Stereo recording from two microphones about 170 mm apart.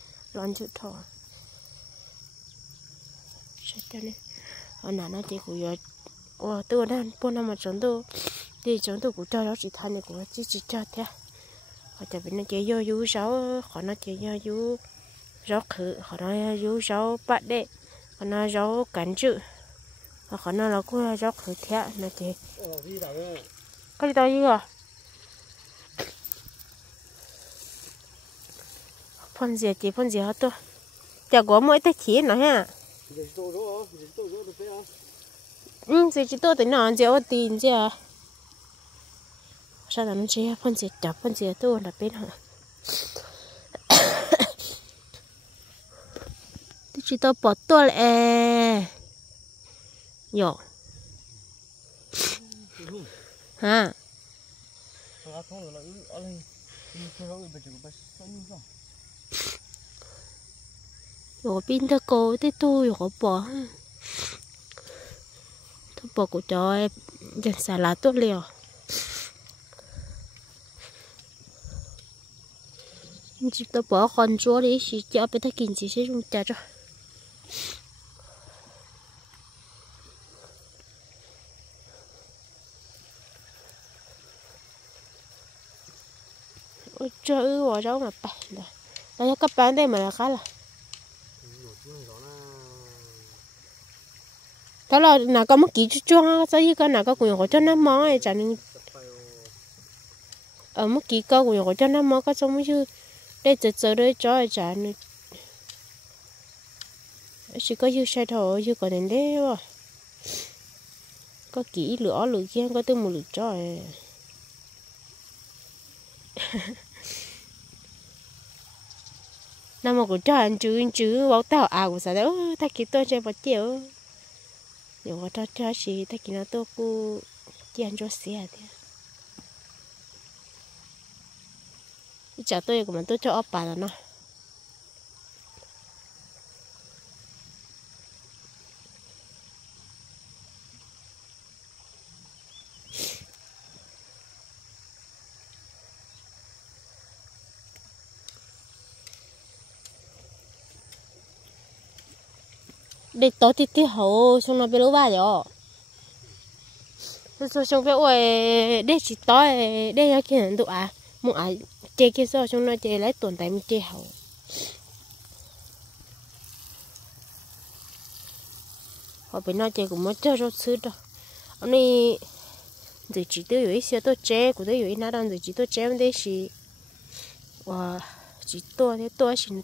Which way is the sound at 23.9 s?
5° right (ahead or behind).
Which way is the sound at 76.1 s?
20° right (ahead or behind).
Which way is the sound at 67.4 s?
Centre (ahead or behind).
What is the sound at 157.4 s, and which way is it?
Speech, 15° right (ahead or behind).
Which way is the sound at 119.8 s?
15° right (ahead or behind).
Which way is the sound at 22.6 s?
60° left (ahead or behind).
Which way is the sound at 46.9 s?
15° right (ahead or behind).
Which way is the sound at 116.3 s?
10° right (ahead or behind).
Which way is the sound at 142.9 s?
10° right (ahead or behind).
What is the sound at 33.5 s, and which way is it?
Speech, 55° left (ahead or behind).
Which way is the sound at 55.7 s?
10° left (ahead or behind).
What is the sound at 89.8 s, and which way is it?
A woman's voice, 20° right (ahead or behind).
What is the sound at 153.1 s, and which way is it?
Speech, 30° right (ahead or behind).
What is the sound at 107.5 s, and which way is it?
Speech, 15° right (ahead or behind).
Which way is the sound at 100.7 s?
15° right (ahead or behind).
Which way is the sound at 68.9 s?
15° right (ahead or behind).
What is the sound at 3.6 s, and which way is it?
Cricket, 15° right (ahead or behind).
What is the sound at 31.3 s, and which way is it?
Speech, 15° left (ahead or behind).